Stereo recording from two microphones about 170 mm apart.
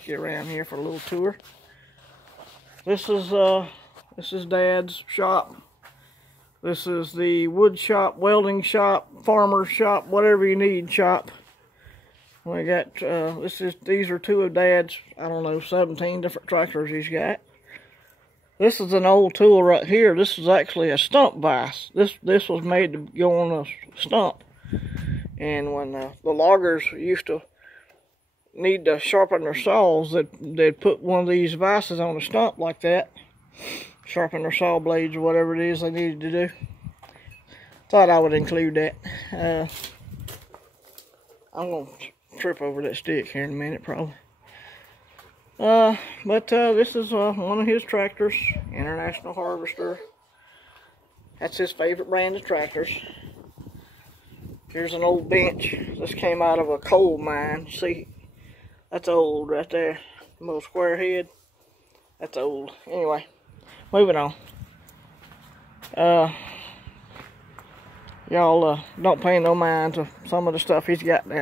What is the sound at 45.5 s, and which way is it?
Speech, 10° left (ahead or behind).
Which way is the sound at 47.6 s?
10° left (ahead or behind).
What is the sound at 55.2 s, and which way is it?
Speech, 15° left (ahead or behind).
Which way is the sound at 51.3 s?
25° left (ahead or behind).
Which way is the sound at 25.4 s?
10° left (ahead or behind).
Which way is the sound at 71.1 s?
5° right (ahead or behind).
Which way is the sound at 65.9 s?
10° left (ahead or behind).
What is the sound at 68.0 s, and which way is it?
Speech, 10° left (ahead or behind).